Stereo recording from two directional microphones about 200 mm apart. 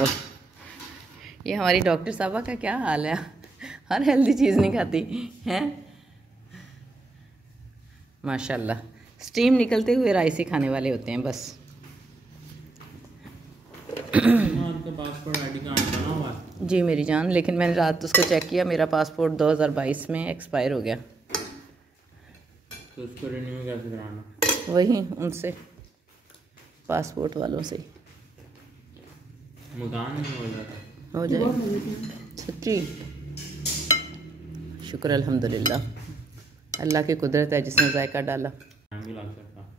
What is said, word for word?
ये हमारी डॉक्टर साहबा का क्या हाल है, हर हेल्दी चीज़ नहीं खाती हैं। माशाल्लाह स्टीम निकलते हुए राइस ही खाने वाले होते हैं बस। आपका पासपोर्ट आईडी कार्ड बना हुआ है? जी मेरी जान, लेकिन मैंने रात उसको चेक किया, मेरा पासपोर्ट दो हज़ार बाईस में एक्सपायर हो गया। तो उसको रिन्यू कैसे कराना? वही उनसे, पासपोर्ट वालों से। मकान नहीं हो जाता? हो जाए सच्ची, शुक्र अल्हम्दुलिल्लाह, अल्लाह की कुदरत है जिसने जायका डाला।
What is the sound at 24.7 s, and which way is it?
Speech, 20° right (ahead or behind).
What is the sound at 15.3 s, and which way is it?
Dishes, 20° right (ahead or behind).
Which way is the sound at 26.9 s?
15° right (ahead or behind).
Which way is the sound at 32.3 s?
15° right (ahead or behind).